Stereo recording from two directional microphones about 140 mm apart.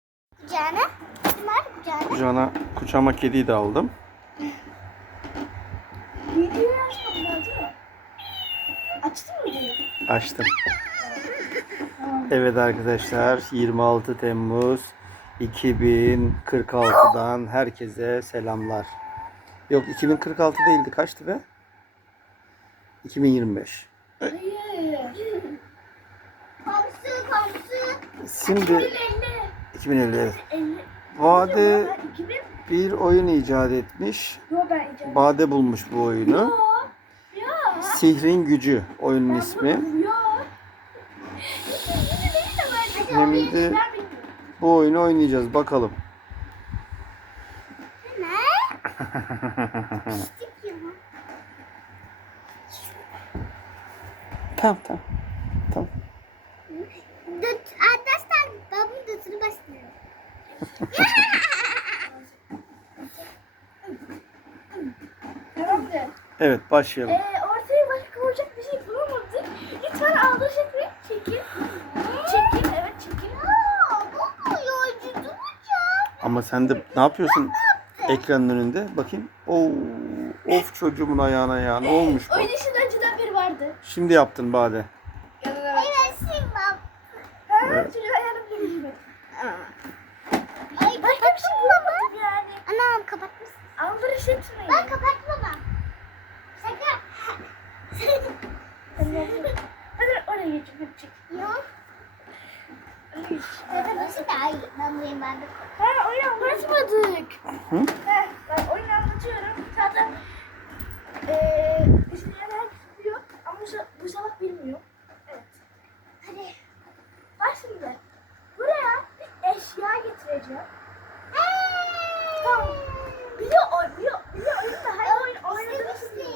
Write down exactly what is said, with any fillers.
Kucağına, kucağına. Kucağına kucağıma kediyi de aldım. Kediyi açmadın değil mi? Açtın mı diye? Açtım. Evet arkadaşlar, yirmi altı Temmuz iki bin kırk altı'dan herkese selamlar. Yok, iki bin kırk altı değildi, kaçtı be? iki bin yirmi beş. Komşu, komşu. Şimdi iki bin elli evet. Bade bir oyun icat etmiş. Bade bulmuş bu oyunu. Sihrin Gücü oyunun ismi. Şimdi bu oyunu oynayacağız, bakalım. Tamam tamam. Tamam. Arkadaşlar babamın dutunu başlıyor. Tamamdır. Evet, başlayalım. Ee, ortaya başka koyacak bir şey bulamadık. Lütfen aldırış etmeyin. Çekil. Çekil, evet çekil. Ama sen de ne yapıyorsun ekranın önünde? Bakayım. Oo, of çocuğumun ayağına ya. Ne olmuş bu? Oyun işin önceden biri vardı. Şimdi yaptın Bade. Evet, şimdi yaptım. Evet. Çocuğun ayağına bir gibi. Ay, başka bir şey bulamadım yani. Anam kapatmışsın. Aldırış etmeyin. Ben kapatmam. Şaka. Hadi oraya geçin. Hadi çek. Yok. Zaten nasıl daha iyi? Ben buraya ben de koyayım. Ha, oyun anlatmadık. Hı? Ha, ben oyun anlatıyorum. Zaten eee düşünen herkes biliyor ama bu salak bilmiyor. Evet. Hadi. Bak şimdi. Buraya bir eşya getireceğim. Tamam. Biliyor, biliyor, biliyor oyunu da her oyun oynadığımız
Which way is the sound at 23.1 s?
30° left (ahead or behind).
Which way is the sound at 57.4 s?
90° left.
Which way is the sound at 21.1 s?
30° left (ahead or behind).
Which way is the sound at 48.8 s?
20° left (ahead or behind).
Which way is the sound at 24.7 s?
35° left (ahead or behind).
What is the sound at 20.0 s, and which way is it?
Speech, 30° left (ahead or behind).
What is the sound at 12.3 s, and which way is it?
Speech, 15° left (ahead or behind).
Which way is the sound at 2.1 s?
5° right (ahead or behind).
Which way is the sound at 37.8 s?
30° left (ahead or behind).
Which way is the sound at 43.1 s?
25° left (ahead or behind).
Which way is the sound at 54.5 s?
40° left (ahead or behind).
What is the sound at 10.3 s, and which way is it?
Speech, 90° right.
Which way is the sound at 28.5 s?
30° left (ahead or behind).